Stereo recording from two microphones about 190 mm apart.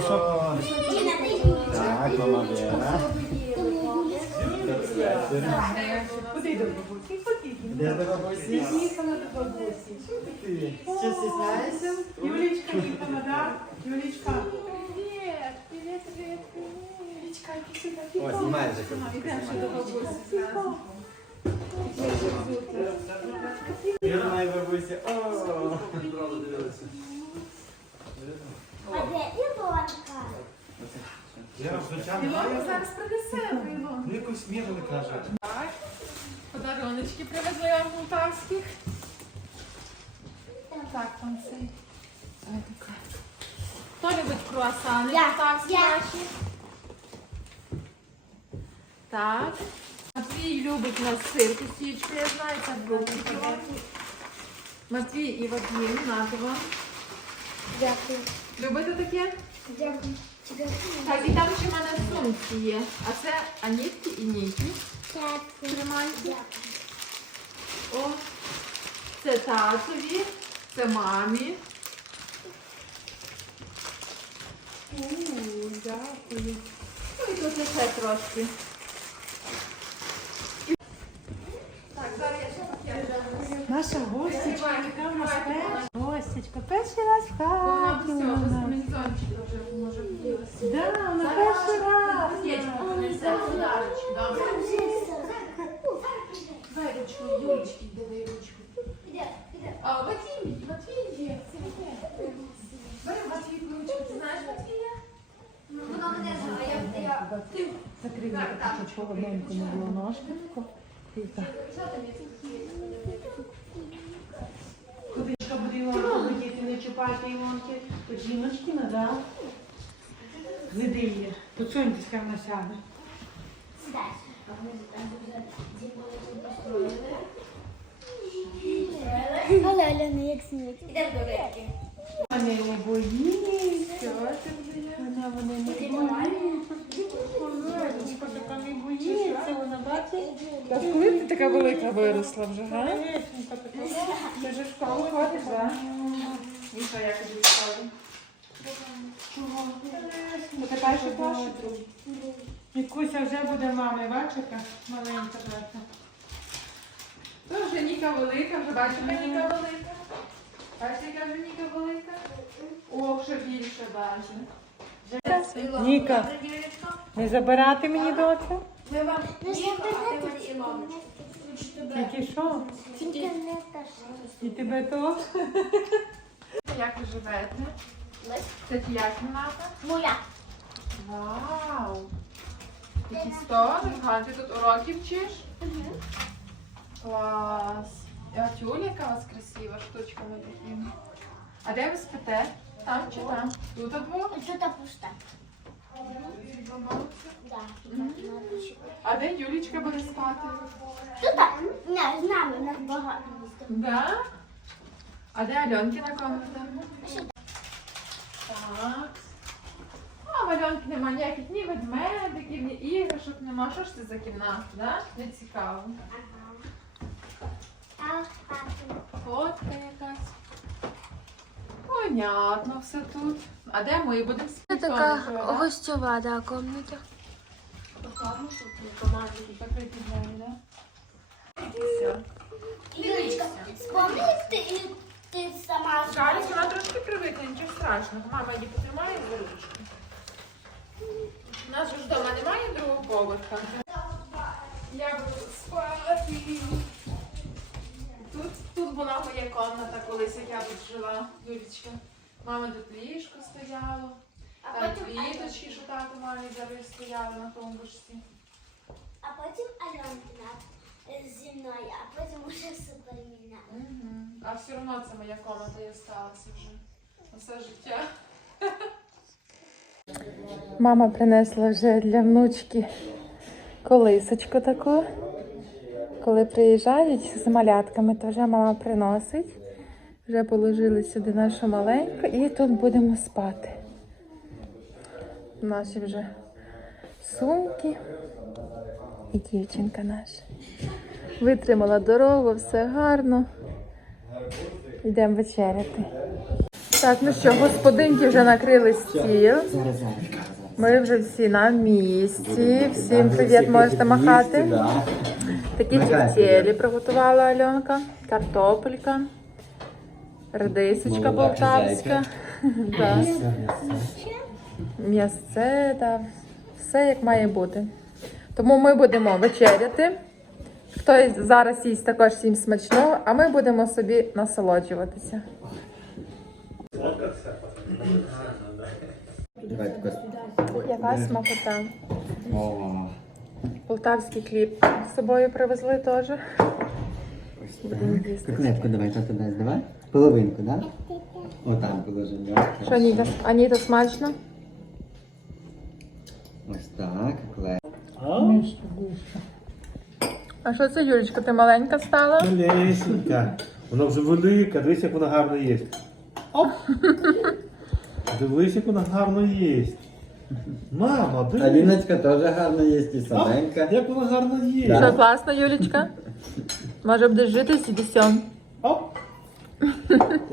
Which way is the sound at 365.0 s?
35° right (ahead or behind).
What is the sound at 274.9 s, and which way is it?
A woman's voice, centre (ahead or behind).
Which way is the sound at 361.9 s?
15° right (ahead or behind).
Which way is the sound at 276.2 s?
5° right (ahead or behind).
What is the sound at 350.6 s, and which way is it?
A woman's voice, 25° right (ahead or behind).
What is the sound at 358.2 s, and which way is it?
Cutlery, centre (ahead or behind).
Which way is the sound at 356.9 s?
25° right (ahead or behind).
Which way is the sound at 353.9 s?
15° right (ahead or behind).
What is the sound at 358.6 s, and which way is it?
A man's voice, 15° right (ahead or behind).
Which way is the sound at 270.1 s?
15° left (ahead or behind).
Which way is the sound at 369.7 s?
35° right (ahead or behind).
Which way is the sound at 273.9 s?
Centre (ahead or behind).